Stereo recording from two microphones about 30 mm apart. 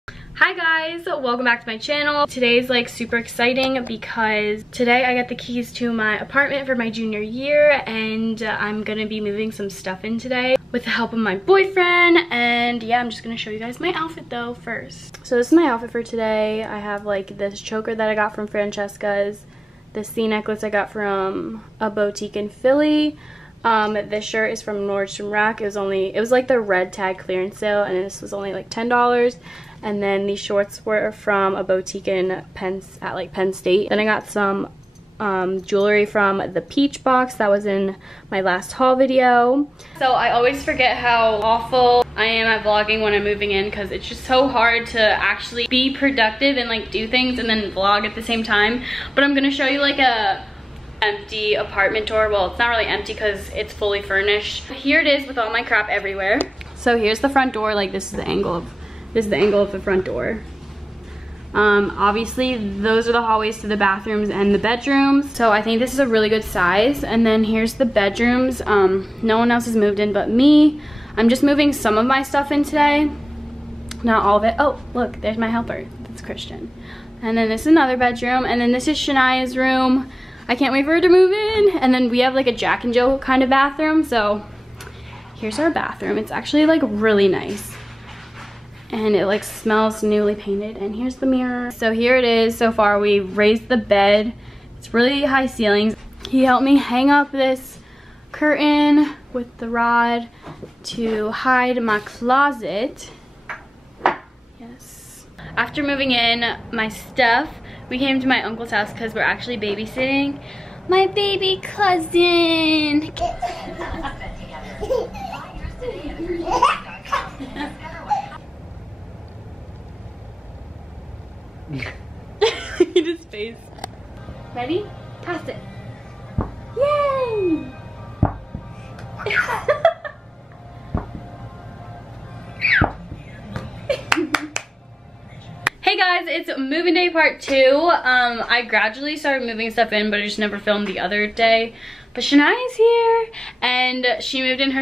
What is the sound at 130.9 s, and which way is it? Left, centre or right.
Music, centre.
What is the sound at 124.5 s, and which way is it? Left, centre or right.
A woman's voice, centre.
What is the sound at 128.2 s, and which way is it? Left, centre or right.
Music, centre.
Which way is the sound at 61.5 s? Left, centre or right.
Centre.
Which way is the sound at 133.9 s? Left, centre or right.
Right.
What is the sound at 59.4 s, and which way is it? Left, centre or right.
A woman's voice, centre.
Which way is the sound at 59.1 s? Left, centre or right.
Right.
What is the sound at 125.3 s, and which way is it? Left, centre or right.
A woman's voice, right.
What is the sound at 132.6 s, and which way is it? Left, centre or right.
Music, left.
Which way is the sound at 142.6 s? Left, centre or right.
Left.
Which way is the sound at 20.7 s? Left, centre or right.
Centre.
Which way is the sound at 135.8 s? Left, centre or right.
Centre.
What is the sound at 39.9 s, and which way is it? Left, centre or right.
A woman's voice, centre.